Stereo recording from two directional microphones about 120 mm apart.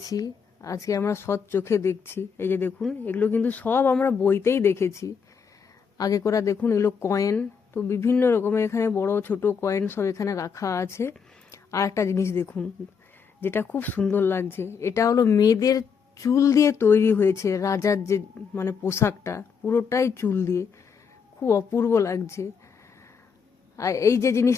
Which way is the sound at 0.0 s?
30° left (ahead or behind).